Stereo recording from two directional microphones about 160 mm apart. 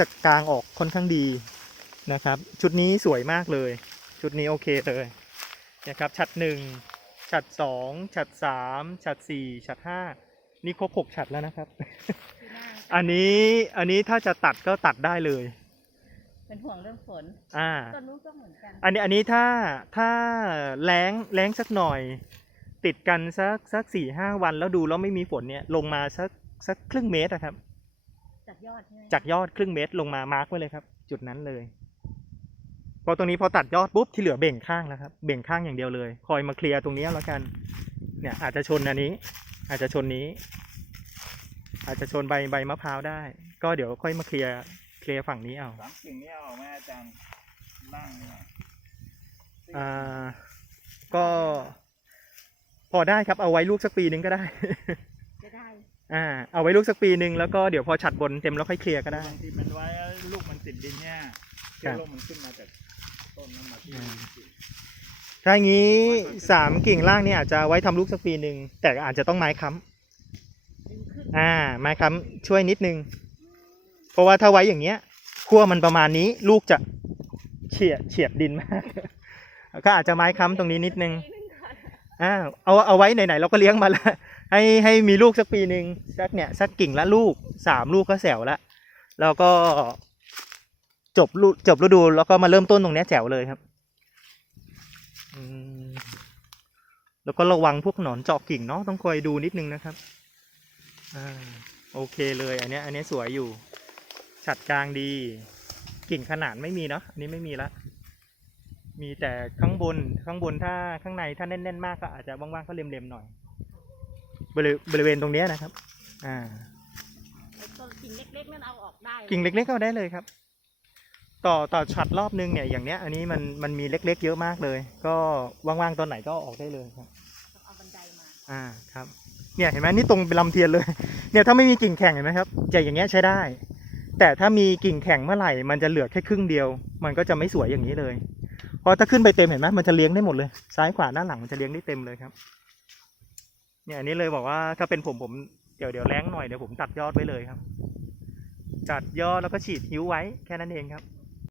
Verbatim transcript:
กลางออกค่อนข้างดีนะครับชุดนี้สวยมากเลยชุดนี้โอเคเลยนะครับฉัดหนึ่งฉัดสองฉัดสามฉัดสี่ฉัดห้านี่ครบหกฉัดแล้วนะครับอันนี้อันนี้ถ้าจะตัดก็ตัดได้เลยเป็นห่วงเรื่องฝนอ่าต้นนู้นก็เหมือนกันอันนี้อันนี้ถ้าถ้าแล้งแล้งสักหน่อยติดกันสักสักสี่ห้าวันแล้วดูแล้วไม่มีฝนเนี่ยลงมาสักสักครึ่งเมตรนะครับจากยอดใช่ไหมจากยอดครึ่งเมตรลงมามาร์กไว้เลยครับจุดนั้นเลยพอตรงนี้พอตัดยอดปุ๊บที่เหลือเบ่งข้างแล้วครับเบ่งข้างอย่างเดียวเลยคอยมาเคลียร์ตรงนี้แล้วกันเนี่ยอาจจะชนอันนี้อาจจะชนนี้อาจจะชนใบใบมะพร้าวได้ก็เดี๋ยวค่อยมาเคลียร์เคลียร์ฝั่งนี้เอาสามกิ่งนี้เอาไหมอาจารย์ล่างอ่าก็พอได้ครับเอาไว้ลูกสักปีนึงก็ได้จะได้อ่าเอาไว้ลูกสักปีนึงแล้วก็เดี๋ยวพอฉัดบนเต็มแล้วค่อยเคลียร์ก็ได้บางทีมันไว้ลูกมันติดดินเนี่ยลูกมันขึ้นมาจากต้นนั้นมาที่ถ้างี้สามกิ่งล่างนี่อาจจะไว้ทำลูกสักปีนึงแต่อาจจะต้องไม้ค้ำอ่าไม้ค้ำช่วยนิดนึงเพราะว่าถ้าไว้อย่างเงี้ยขั้วมันประมาณนี้ลูกจะเฉียดเฉียดดินมากก็อาจจะไม้ค้ำตรงนี้นิดนึงอ่าเอาเอาไว้ไหนๆเราก็เลี้ยงมาแล้วให้ให้มีลูกสักปีหนึ่งสักเนี่ยสักกิ่งละลูกสามลูกก็แซวละแล้วก็จบจบฤดูแล้วก็มาเริ่มต้นตรงนี้แจ๋วเลยครับแล้วก็ระวังพวกหนอนเจาะกิ่งเนาะต้องคอยดูนิดนึงนะครับอ่าโอเคเลยอันนี้อันนี้สวยอยู่ฉัดกลางดีกิ่งขนาดไม่มีเนาะอันนี้ไม่มีละมีแต่ข้างบนข้างบนถ้าข้างในถ้าแน่นๆมากก็อาจจะว่างๆก็เล็มๆหน่อยบริบริเวณตรงนี้นะครับอ่ากิ่งเล็กๆนั่นเอาออกได้กิ่งเล็กๆก็ได้เลยครับต่อต่อฉัดรอบนึงเนี่ยอย่างเนี้ยอันนี้มันมันมีเล็กๆเยอะมากเลยก็ว่างๆตอนไหนก็ออกได้เลยครับเอาบันไดมาอ่าครับเนี่ยเห็นไหมนี่ตรงเป็นลำเทียนเลยเนี่ยถ้าไม่มีกิ่งแข็งเห็นไหมครับจะอย่างเงี้ยใช้ได้แต่ถ้ามีกิ่งแข็งเมื่อไหร่มันจะเหลือแค่ครึ่งเดียวมันก็จะไม่สวยอย่างนี้เลยพอถ้าขึ้นไปเต็มเห็นไหมมันจะเลี้ยงได้หมดเลยซ้ายขวาด้านหลังมันจะเลี้ยงได้เต็มเลยครับเนี่ยอันนี้เลยบอกว่าถ้าเป็นผมผมเดี๋ยวเดี๋ยวแล้งหน่อยเดี๋ยวผมตัดยอดไว้เลยครับตัดยอดแล้วก็ฉีดหิ้วไว้แค่นั้นเองครับ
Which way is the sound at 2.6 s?
20° left (ahead or behind).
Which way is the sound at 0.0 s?
20° left (ahead or behind).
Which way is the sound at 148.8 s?
10° left (ahead or behind).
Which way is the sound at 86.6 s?
5° left (ahead or behind).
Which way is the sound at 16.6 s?
60° left (ahead or behind).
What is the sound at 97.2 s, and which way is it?
A man's voice, 5° left (ahead or behind).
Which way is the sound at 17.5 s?
Centre (ahead or behind).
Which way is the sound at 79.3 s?
10° left (ahead or behind).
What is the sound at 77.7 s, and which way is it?
Speech, 10° right (ahead or behind).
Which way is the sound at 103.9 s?
15° left (ahead or behind).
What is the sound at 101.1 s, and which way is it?
A man's voice, centre (ahead or behind).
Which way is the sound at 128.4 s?
10° left (ahead or behind).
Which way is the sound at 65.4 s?
15° left (ahead or behind).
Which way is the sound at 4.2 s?
15° right (ahead or behind).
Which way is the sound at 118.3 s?
40° right (ahead or behind).